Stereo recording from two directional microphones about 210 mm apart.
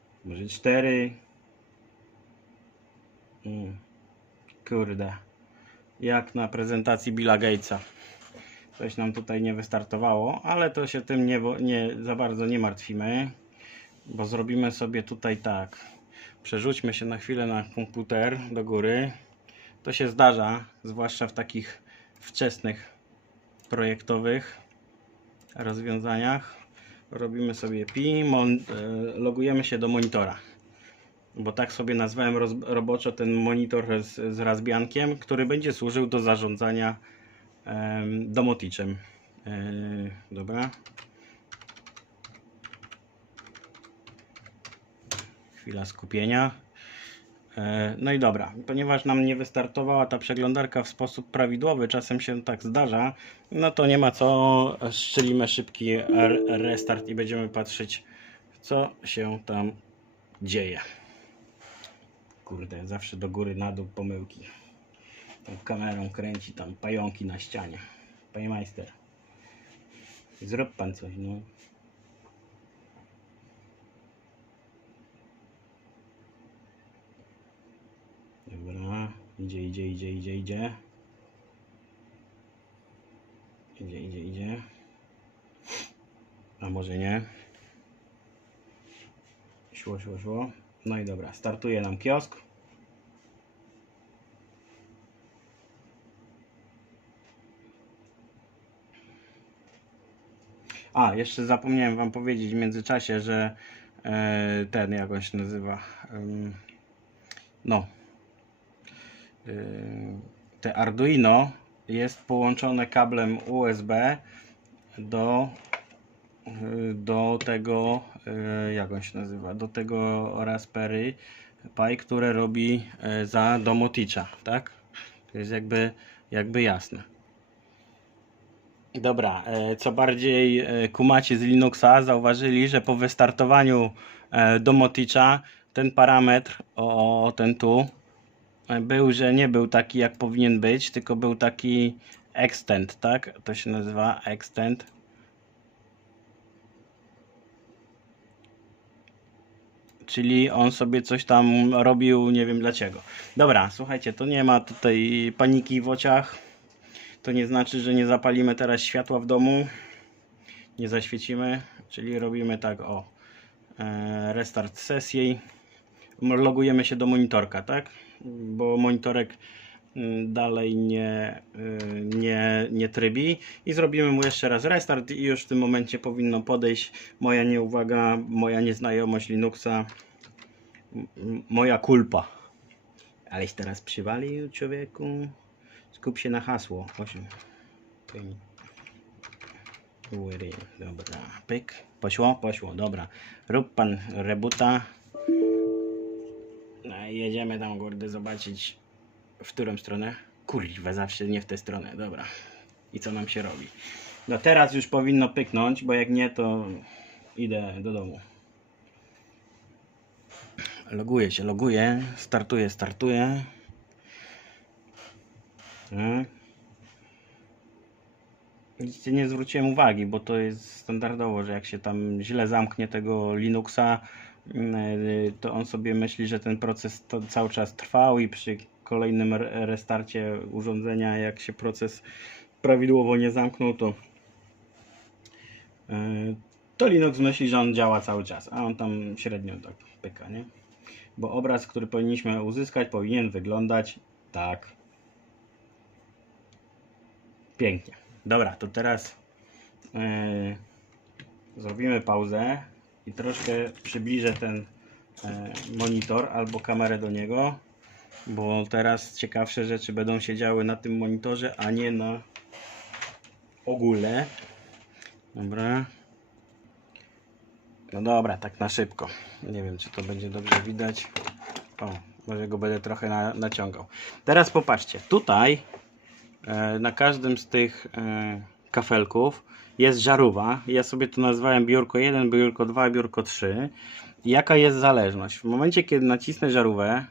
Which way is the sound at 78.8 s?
35° right (ahead or behind).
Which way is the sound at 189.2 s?
40° right (ahead or behind).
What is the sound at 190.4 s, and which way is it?
Speech, 50° right (ahead or behind).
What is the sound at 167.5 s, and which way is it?
Speech, 50° right (ahead or behind).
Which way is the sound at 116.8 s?
45° right (ahead or behind).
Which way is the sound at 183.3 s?
50° right (ahead or behind).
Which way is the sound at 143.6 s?
55° right (ahead or behind).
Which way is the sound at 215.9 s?
40° right (ahead or behind).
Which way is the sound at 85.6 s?
35° right (ahead or behind).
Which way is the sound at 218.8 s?
40° right (ahead or behind).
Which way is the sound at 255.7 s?
35° right (ahead or behind).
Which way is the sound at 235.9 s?
40° right (ahead or behind).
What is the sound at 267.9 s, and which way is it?
Speech, 10° right (ahead or behind).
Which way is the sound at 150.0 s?
60° right (ahead or behind).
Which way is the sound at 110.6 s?
55° right (ahead or behind).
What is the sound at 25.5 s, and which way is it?
Speech, 55° right (ahead or behind).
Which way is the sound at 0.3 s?
40° right (ahead or behind).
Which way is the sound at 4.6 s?
40° right (ahead or behind).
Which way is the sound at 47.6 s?
55° right (ahead or behind).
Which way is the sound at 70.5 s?
35° right (ahead or behind).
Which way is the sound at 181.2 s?
55° right (ahead or behind).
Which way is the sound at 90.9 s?
35° right (ahead or behind).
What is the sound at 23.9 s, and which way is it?
Speech, 60° right (ahead or behind).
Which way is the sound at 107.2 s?
50° right (ahead or behind).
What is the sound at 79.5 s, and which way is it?
Speech, 40° right (ahead or behind).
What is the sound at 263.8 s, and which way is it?
Speech, 50° right (ahead or behind).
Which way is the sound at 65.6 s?
40° right (ahead or behind).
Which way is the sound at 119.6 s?
45° right (ahead or behind).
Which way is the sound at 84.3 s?
35° right (ahead or behind).